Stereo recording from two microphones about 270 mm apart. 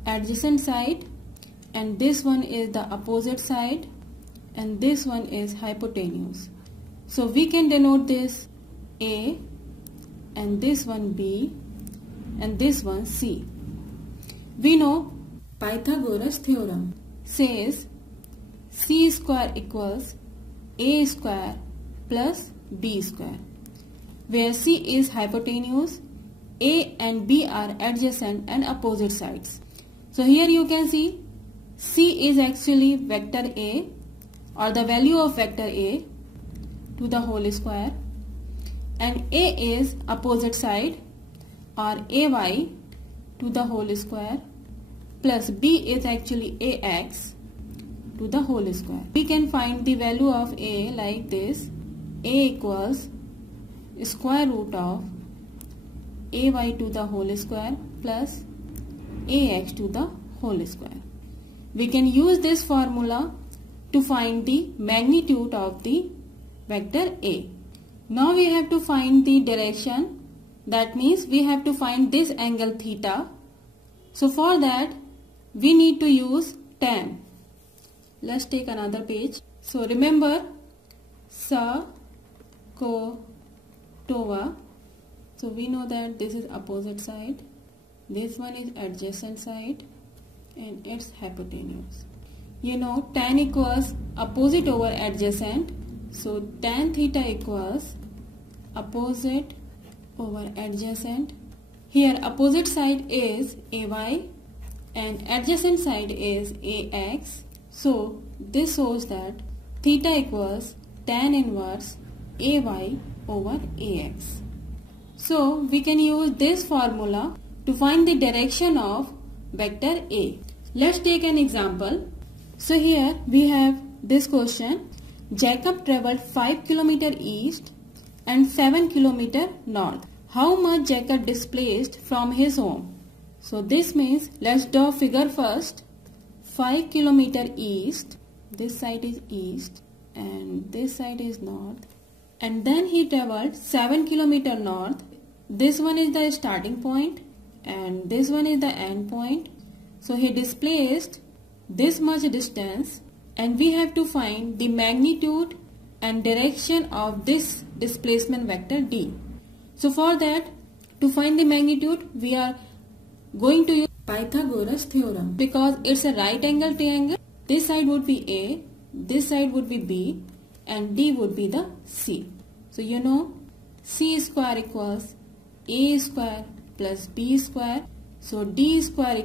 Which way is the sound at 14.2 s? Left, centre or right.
Centre.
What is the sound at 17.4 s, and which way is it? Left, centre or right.
A woman's voice, centre.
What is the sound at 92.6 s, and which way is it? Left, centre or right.
A woman's voice, centre.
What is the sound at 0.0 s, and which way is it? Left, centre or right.
A woman's voice, centre.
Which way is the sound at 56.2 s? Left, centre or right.
Centre.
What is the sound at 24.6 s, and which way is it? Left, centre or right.
A woman's voice, centre.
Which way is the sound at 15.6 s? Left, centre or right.
Centre.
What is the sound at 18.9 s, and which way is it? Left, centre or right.
A woman's voice, centre.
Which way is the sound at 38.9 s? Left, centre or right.
Centre.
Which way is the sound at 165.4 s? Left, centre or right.
Centre.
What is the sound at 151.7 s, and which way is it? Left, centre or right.
A woman's voice, centre.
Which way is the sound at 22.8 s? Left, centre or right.
Centre.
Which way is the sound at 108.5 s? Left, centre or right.
Centre.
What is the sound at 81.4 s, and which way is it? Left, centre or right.
A woman's voice, centre.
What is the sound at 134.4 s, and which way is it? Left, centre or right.
A woman's voice, centre.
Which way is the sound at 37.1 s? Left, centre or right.
Centre.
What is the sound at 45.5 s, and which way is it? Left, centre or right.
A woman's voice, centre.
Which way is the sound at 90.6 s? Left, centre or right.
Centre.